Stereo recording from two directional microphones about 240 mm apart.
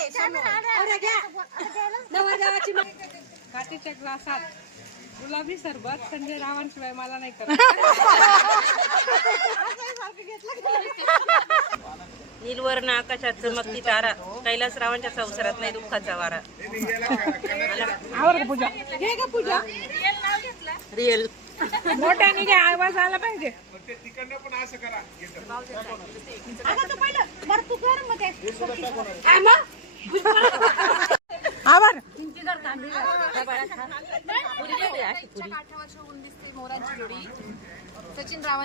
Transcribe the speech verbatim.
काठीच्या ग्लासात गुलाबी सरबत संजय रावांशिवाय मला नाही करत. नीलवर्ण आकाशात चमकती तारा, कैलास रावांच्या संसारात नाही दुःखाचा वारा. पूजा घे का पूजा रिअल मोठ्याने घे, आवाज आला पाहिजे. पण असं करा आवर मोरांची जोडी सचिन राव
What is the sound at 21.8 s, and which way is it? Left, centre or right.
Speech, right.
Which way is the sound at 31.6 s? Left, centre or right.
Centre.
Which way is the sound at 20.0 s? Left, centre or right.
Left.